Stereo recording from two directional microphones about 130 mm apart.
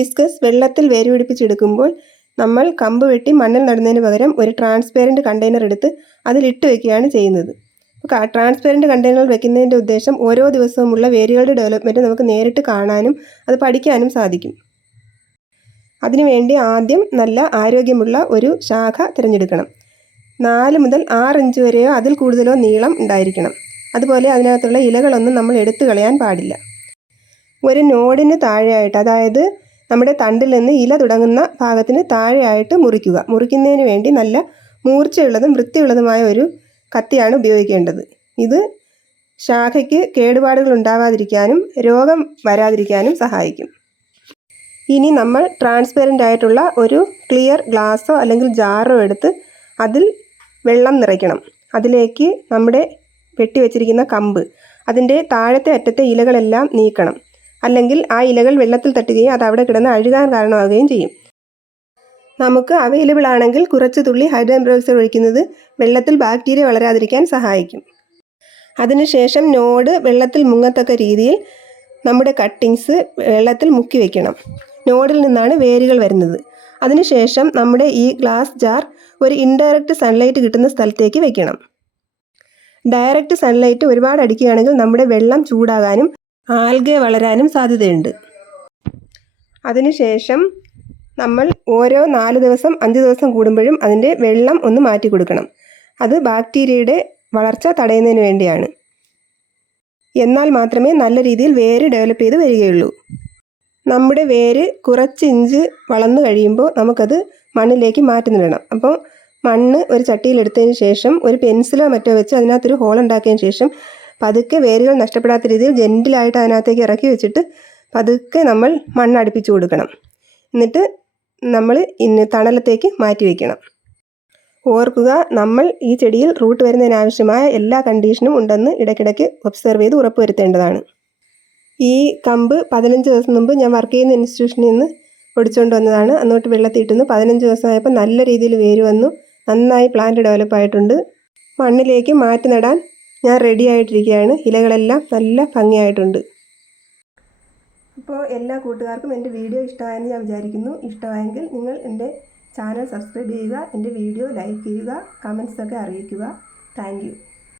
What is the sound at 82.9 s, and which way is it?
Speech, 45° right (ahead or behind).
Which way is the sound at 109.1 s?
35° right (ahead or behind).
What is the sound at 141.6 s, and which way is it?
A woman's voice, 40° right (ahead or behind).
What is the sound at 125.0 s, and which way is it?
Speech, 20° right (ahead or behind).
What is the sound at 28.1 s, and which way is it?
Speech, 35° right (ahead or behind).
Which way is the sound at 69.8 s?
50° right (ahead or behind).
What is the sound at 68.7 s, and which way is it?
A woman's voice, 60° right (ahead or behind).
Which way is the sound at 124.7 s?
35° right (ahead or behind).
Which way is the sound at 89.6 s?
5° right (ahead or behind).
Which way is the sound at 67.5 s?
30° right (ahead or behind).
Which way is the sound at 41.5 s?
20° right (ahead or behind).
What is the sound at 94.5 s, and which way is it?
A woman's voice, 10° right (ahead or behind).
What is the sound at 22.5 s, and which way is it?
Speech, 35° right (ahead or behind).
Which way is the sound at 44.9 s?
35° right (ahead or behind).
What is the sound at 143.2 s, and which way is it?
A woman's voice, 30° right (ahead or behind).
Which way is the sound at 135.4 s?
30° right (ahead or behind).